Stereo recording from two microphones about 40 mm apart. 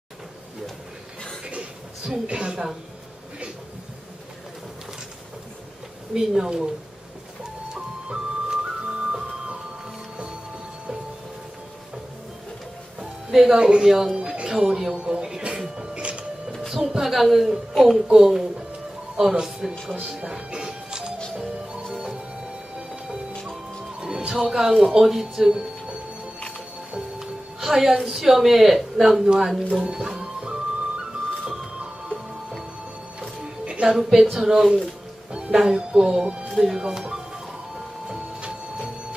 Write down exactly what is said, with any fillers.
송타강, 민영우, 내가 오면 겨울이 오고 송파강은 꽁꽁 얼었을 것이다. 저 강 어디쯤 하얀 수염에 남노한 노파, 나룻배처럼 낡고 늙어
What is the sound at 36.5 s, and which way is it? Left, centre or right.
A woman's voice, centre.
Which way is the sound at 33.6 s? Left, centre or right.
Right.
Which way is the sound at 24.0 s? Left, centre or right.
Centre.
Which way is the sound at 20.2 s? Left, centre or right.
Centre.